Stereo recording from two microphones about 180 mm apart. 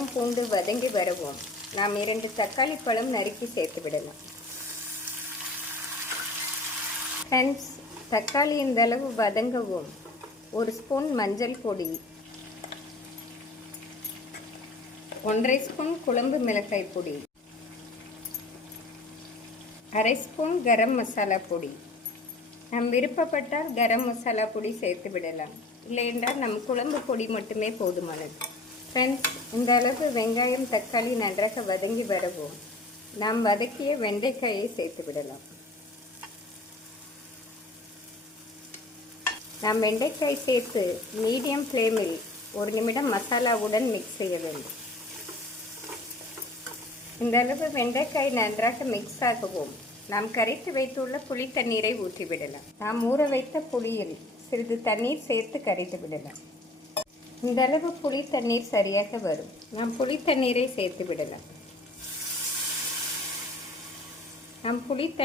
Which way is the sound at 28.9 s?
20° left (ahead or behind).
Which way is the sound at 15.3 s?
45° left (ahead or behind).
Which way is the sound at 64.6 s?
30° left (ahead or behind).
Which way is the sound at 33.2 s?
25° left (ahead or behind).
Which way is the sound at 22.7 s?
40° left (ahead or behind).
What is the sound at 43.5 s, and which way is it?
Speech, 20° left (ahead or behind).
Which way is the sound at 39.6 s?
20° left (ahead or behind).